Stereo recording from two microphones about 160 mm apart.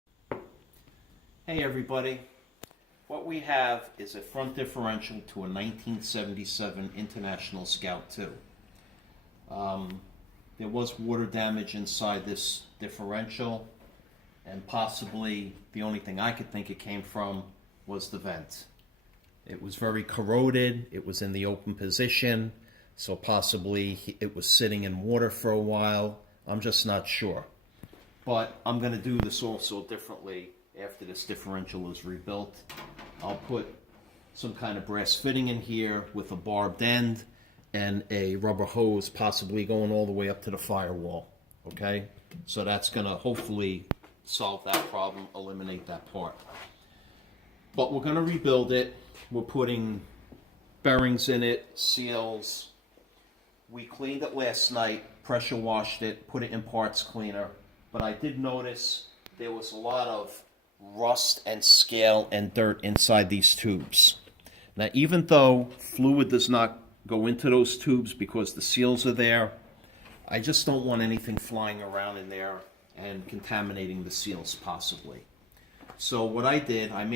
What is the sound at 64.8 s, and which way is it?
Speech, 30° right (ahead or behind).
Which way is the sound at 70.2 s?
60° right (ahead or behind).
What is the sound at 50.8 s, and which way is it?
Speech, 40° right (ahead or behind).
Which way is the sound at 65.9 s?
10° right (ahead or behind).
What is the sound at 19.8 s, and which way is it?
Speech, 55° right (ahead or behind).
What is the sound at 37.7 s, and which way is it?
Speech, 70° right (ahead or behind).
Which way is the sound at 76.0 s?
35° right (ahead or behind).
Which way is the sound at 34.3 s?
20° right (ahead or behind).